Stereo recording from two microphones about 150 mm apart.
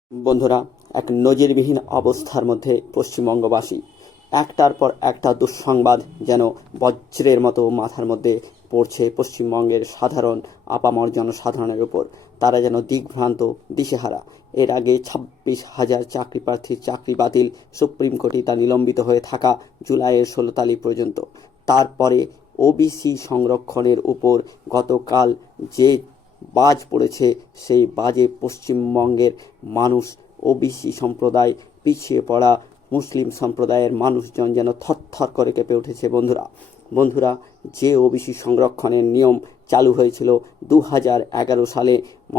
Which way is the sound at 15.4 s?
25° left (ahead or behind).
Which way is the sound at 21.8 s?
20° left (ahead or behind).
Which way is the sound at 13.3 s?
20° left (ahead or behind).